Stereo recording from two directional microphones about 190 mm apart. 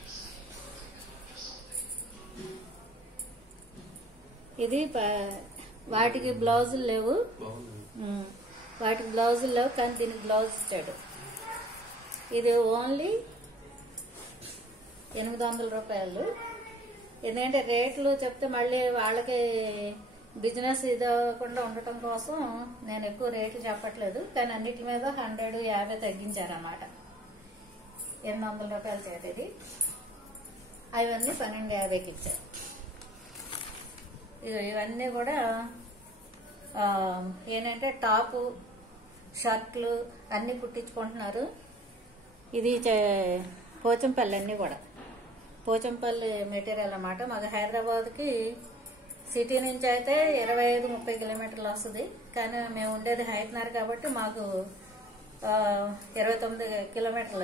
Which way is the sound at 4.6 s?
35° right (ahead or behind).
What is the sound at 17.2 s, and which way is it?
A woman's voice, 25° right (ahead or behind).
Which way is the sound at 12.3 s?
30° right (ahead or behind).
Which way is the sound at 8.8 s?
25° right (ahead or behind).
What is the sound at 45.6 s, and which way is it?
A woman's voice, 40° right (ahead or behind).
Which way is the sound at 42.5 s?
35° right (ahead or behind).